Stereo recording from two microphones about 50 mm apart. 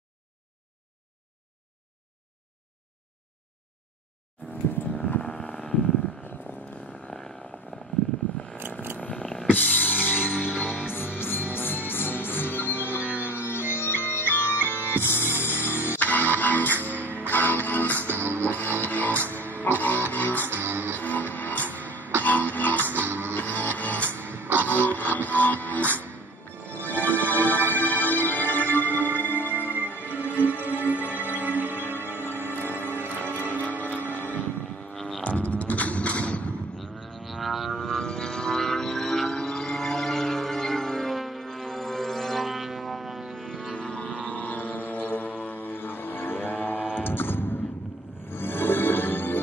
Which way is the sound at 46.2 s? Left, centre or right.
Left.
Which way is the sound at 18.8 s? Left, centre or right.
Left.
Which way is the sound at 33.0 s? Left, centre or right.
Right.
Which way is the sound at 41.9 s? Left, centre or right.
Centre.